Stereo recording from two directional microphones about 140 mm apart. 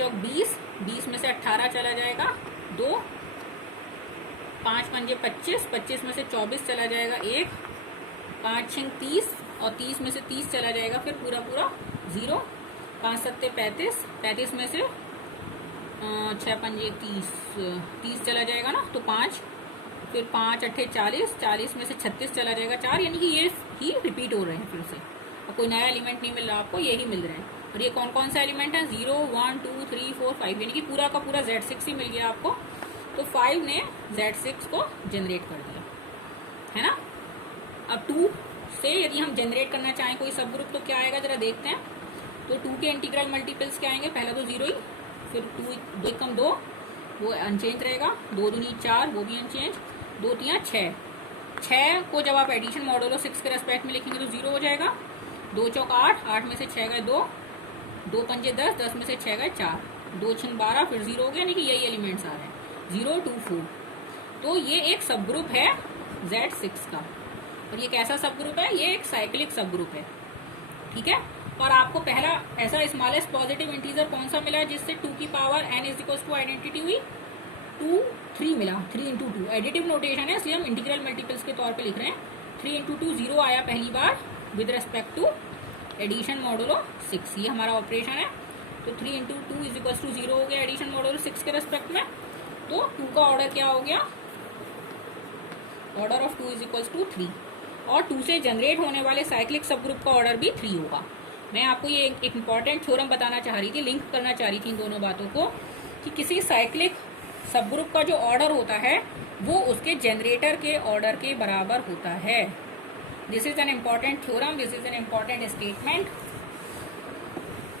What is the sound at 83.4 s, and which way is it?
A woman's voice, 90° left.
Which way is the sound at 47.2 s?
90° left.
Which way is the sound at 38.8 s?
90° left.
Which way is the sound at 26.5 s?
90° left.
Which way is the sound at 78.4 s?
90° left.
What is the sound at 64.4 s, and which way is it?
A woman's voice, 90° left.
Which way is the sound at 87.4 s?
90° left.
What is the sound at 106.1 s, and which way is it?
A woman's voice, 85° left.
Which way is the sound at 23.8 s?
90° left.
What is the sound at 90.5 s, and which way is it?
A woman's voice, 90° left.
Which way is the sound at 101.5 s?
90° left.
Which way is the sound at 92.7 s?
90° left.